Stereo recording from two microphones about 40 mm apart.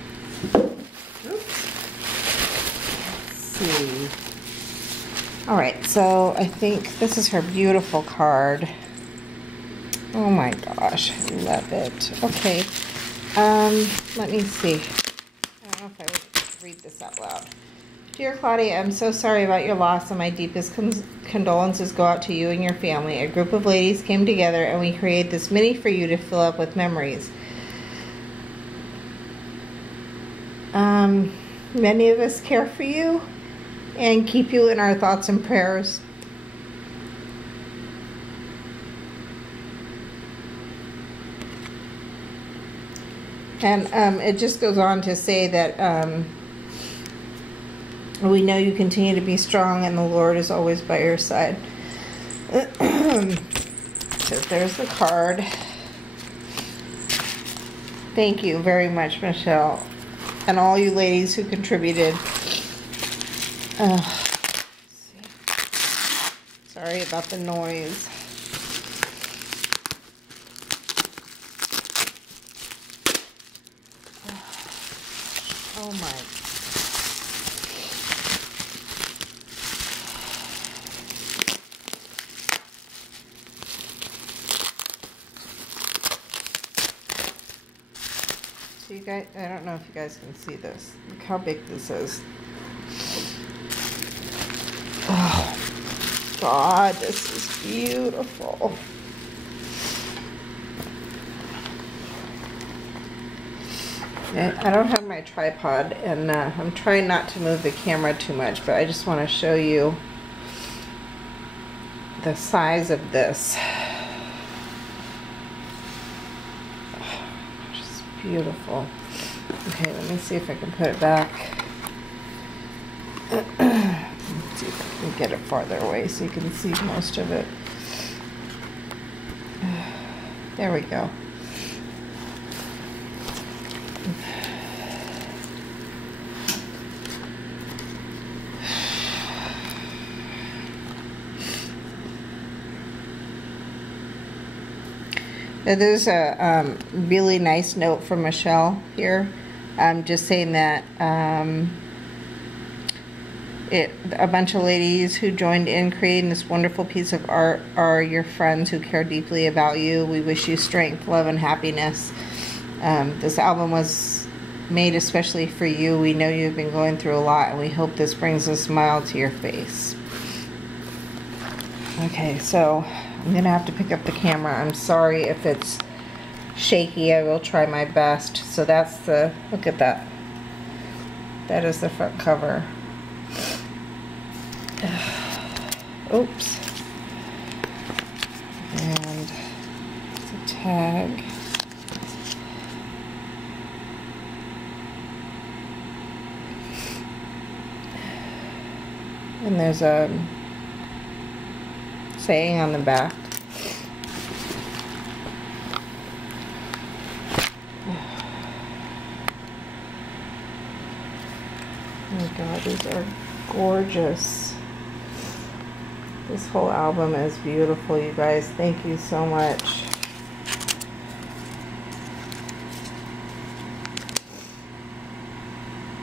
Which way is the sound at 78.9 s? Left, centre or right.
Centre.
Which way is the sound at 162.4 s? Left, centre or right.
Right.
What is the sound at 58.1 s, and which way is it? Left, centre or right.
Speech, centre.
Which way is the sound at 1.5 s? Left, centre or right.
Right.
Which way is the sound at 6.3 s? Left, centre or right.
Centre.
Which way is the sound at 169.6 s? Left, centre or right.
Right.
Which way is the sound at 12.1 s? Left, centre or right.
Right.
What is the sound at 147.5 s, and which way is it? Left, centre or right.
Speech, right.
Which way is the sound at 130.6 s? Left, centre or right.
Centre.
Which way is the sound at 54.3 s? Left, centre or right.
Right.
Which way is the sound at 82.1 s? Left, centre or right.
Centre.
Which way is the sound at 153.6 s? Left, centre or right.
Right.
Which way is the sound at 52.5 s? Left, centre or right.
Right.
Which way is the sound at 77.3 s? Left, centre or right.
Centre.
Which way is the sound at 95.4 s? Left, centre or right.
Left.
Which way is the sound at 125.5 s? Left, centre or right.
Right.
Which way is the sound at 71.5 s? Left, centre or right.
Left.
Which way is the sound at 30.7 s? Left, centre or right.
Right.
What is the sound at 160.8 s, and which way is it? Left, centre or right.
A woman's voice, right.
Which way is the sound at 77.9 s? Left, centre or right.
Centre.